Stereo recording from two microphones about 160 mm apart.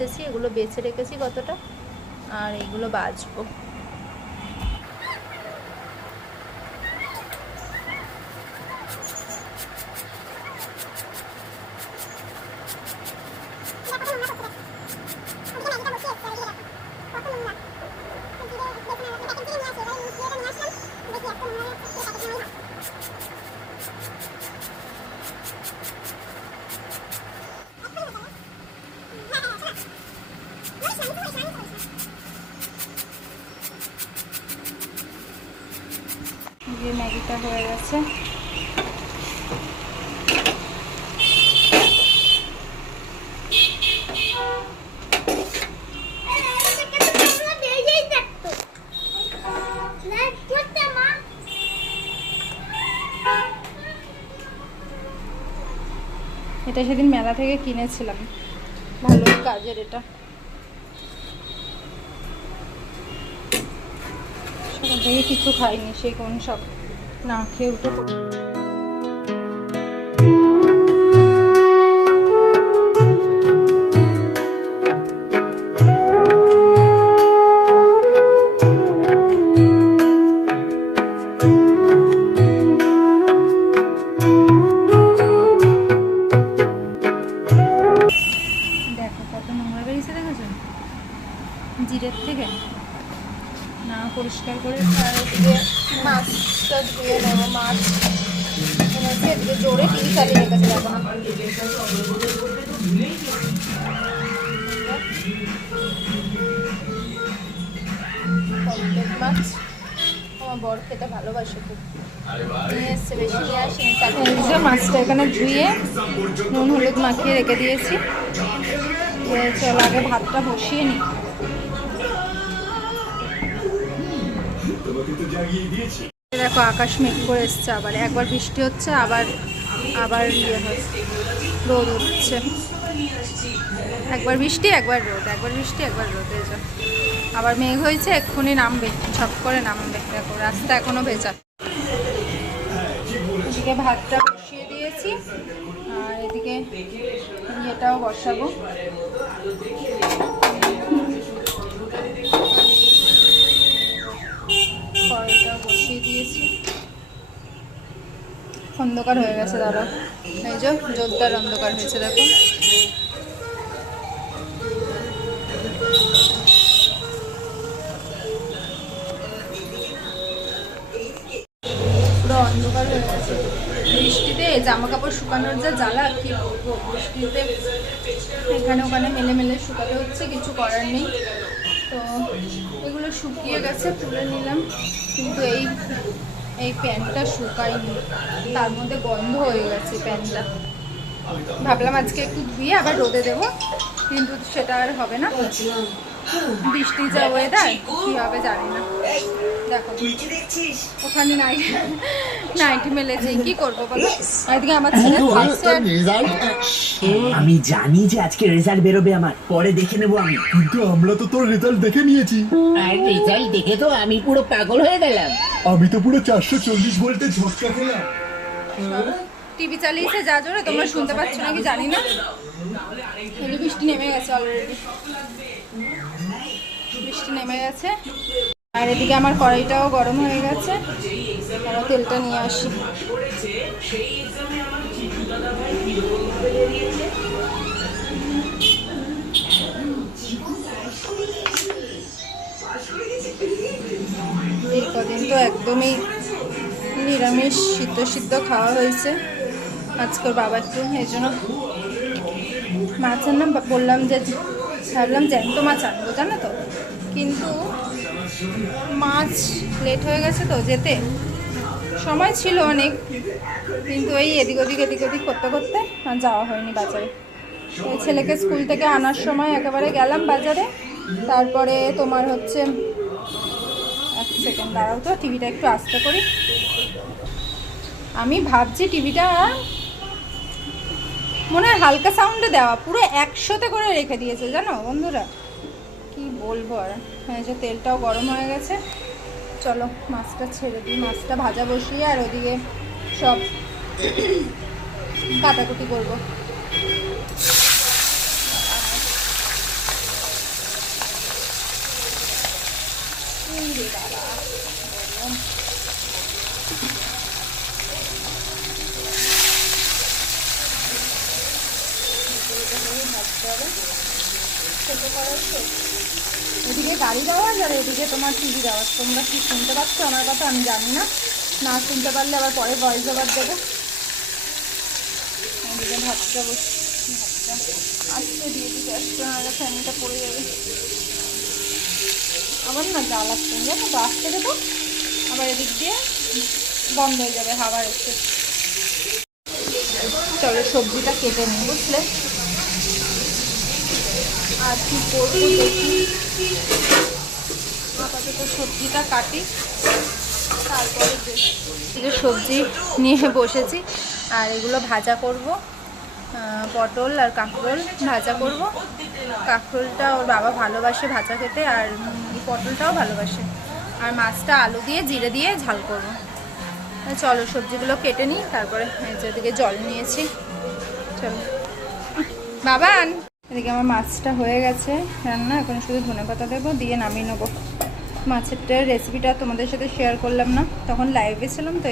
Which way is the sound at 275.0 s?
10° right (ahead or behind).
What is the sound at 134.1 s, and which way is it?
Speech, centre (ahead or behind).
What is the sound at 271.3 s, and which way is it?
A woman's voice, 25° right (ahead or behind).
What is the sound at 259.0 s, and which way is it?
A woman's voice, 10° right (ahead or behind).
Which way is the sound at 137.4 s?
5° right (ahead or behind).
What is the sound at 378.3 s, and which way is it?
A woman's voice, 10° left (ahead or behind).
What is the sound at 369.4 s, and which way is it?
A woman's voice, centre (ahead or behind).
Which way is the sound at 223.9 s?
30° right (ahead or behind).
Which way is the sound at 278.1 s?
15° left (ahead or behind).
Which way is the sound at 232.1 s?
Centre (ahead or behind).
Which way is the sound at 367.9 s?
10° left (ahead or behind).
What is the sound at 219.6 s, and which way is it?
Speech, centre (ahead or behind).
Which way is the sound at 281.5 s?
10° left (ahead or behind).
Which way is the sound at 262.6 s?
Centre (ahead or behind).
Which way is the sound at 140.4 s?
5° right (ahead or behind).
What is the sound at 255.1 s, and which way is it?
A woman's voice, 10° right (ahead or behind).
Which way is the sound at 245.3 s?
10° right (ahead or behind).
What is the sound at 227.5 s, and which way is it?
Speech, centre (ahead or behind).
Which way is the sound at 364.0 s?
5° left (ahead or behind).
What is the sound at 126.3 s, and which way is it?
Speech, 5° right (ahead or behind).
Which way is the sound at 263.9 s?
Centre (ahead or behind).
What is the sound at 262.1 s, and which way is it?
A woman's voice, 5° left (ahead or behind).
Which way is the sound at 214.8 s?
35° right (ahead or behind).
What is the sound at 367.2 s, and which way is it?
A woman's voice, centre (ahead or behind).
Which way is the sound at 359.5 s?
20° left (ahead or behind).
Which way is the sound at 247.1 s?
20° right (ahead or behind).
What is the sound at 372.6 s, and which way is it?
A woman's voice, 5° left (ahead or behind).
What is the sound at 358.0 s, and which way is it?
A woman's voice, 5° left (ahead or behind).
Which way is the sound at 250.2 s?
Centre (ahead or behind).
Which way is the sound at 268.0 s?
5° right (ahead or behind).